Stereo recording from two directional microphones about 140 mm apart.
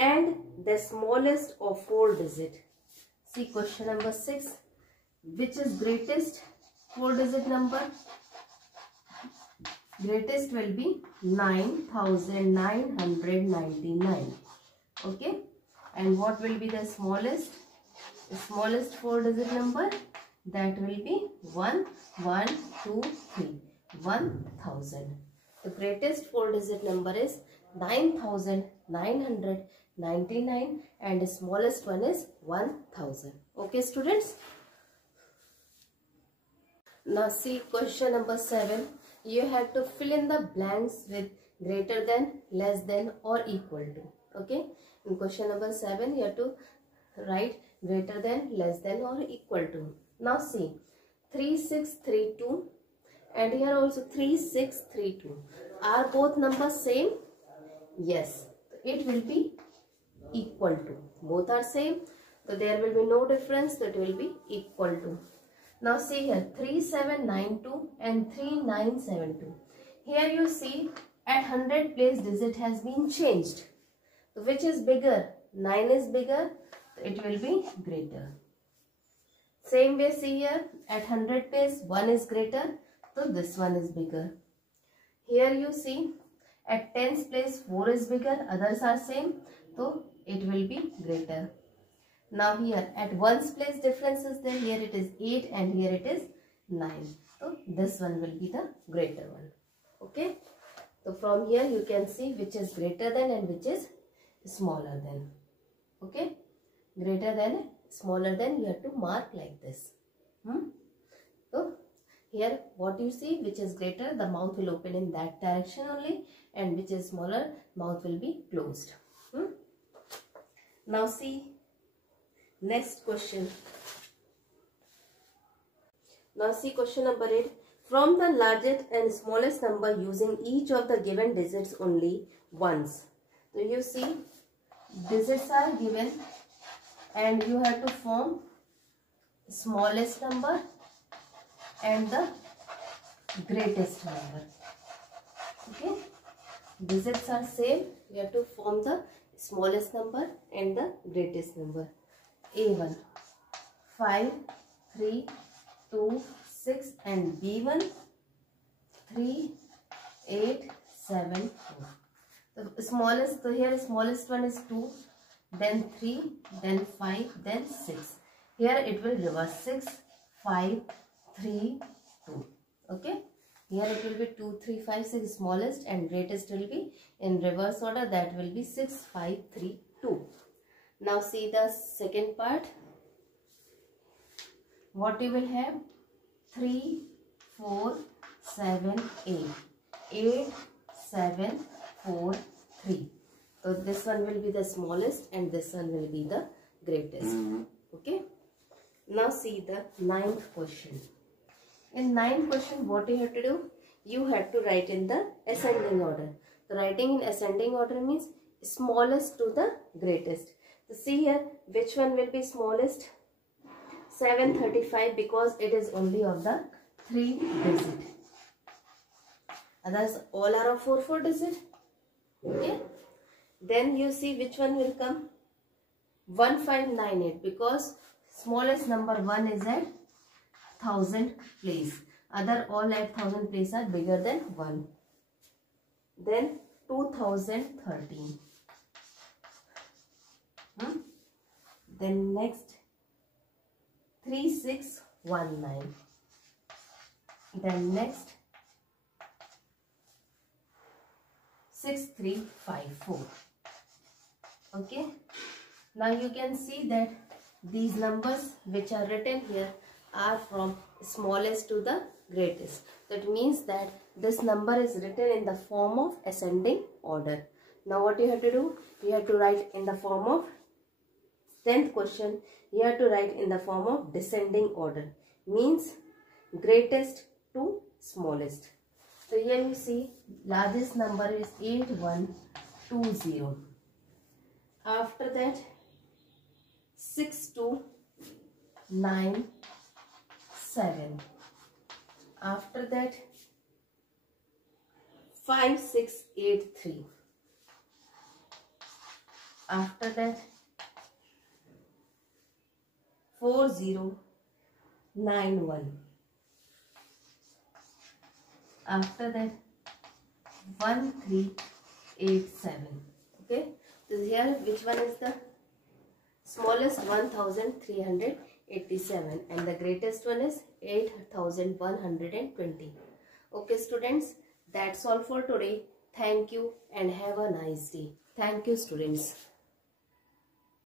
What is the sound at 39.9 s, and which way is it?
A woman's voice, 35° left (ahead or behind).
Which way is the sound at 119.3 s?
40° left (ahead or behind).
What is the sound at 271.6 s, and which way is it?
Speech, 20° left (ahead or behind).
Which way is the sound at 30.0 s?
35° left (ahead or behind).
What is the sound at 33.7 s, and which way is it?
A woman's voice, 40° left (ahead or behind).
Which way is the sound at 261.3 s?
40° left (ahead or behind).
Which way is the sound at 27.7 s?
35° left (ahead or behind).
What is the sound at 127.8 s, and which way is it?
A woman's voice, 25° left (ahead or behind).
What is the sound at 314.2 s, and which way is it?
A woman's voice, 60° left (ahead or behind).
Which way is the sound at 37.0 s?
35° left (ahead or behind).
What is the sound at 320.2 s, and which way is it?
A woman's voice, 45° left (ahead or behind).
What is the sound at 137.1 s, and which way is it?
A woman's voice, 20° left (ahead or behind).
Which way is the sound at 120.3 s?
25° left (ahead or behind).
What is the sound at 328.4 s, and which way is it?
Speech, 75° left (ahead or behind).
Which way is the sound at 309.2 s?
5° left (ahead or behind).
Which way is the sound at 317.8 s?
50° left (ahead or behind).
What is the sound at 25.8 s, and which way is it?
A woman's voice, 45° left (ahead or behind).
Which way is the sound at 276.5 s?
25° left (ahead or behind).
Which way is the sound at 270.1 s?
20° left (ahead or behind).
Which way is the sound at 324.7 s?
70° left (ahead or behind).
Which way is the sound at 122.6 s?
50° left (ahead or behind).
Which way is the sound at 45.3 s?
30° left (ahead or behind).